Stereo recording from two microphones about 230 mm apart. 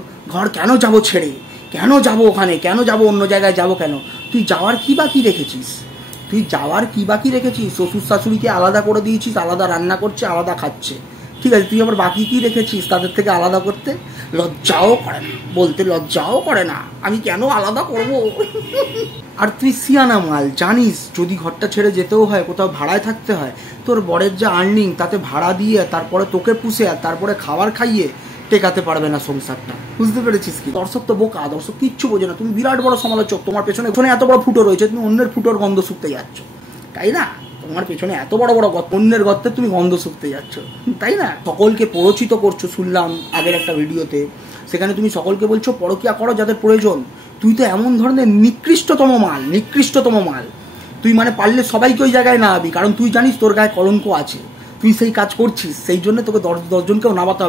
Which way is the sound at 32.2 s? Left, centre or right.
Centre.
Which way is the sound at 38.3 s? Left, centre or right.
Centre.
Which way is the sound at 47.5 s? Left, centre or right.
Centre.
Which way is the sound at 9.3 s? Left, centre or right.
Centre.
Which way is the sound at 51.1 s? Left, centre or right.
Centre.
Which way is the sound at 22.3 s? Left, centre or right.
Centre.